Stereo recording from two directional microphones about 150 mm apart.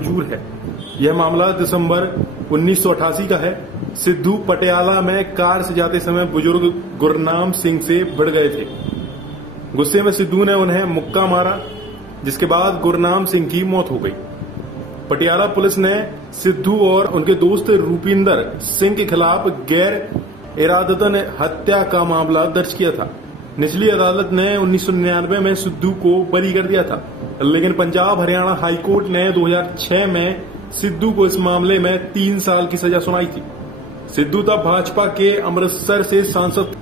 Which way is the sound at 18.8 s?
35° right (ahead or behind).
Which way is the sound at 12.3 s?
25° right (ahead or behind).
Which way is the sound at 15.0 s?
30° right (ahead or behind).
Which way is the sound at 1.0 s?
25° right (ahead or behind).